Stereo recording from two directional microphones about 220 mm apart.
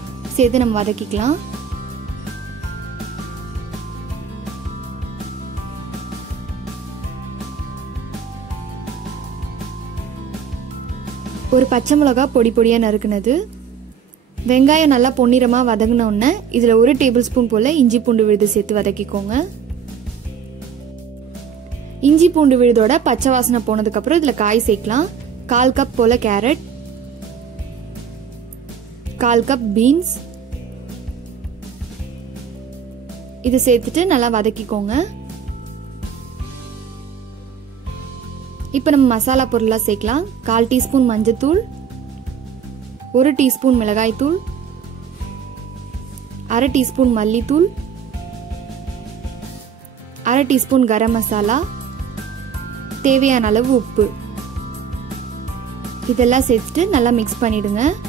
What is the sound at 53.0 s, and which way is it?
A woman's voice, 35° right (ahead or behind).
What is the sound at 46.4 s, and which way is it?
A woman's voice, 35° right (ahead or behind).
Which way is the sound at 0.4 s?
30° right (ahead or behind).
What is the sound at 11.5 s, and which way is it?
A woman's voice, 35° right (ahead or behind).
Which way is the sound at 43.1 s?
30° right (ahead or behind).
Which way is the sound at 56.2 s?
35° right (ahead or behind).